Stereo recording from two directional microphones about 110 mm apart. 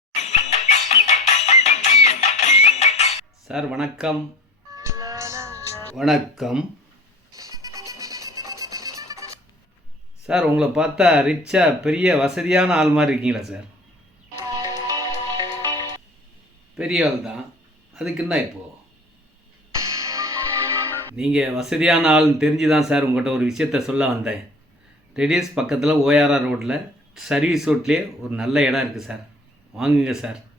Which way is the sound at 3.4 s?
5° right (ahead or behind).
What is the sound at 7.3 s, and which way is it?
Music, 30° right (ahead or behind).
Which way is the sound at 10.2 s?
5° right (ahead or behind).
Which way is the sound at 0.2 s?
90° left.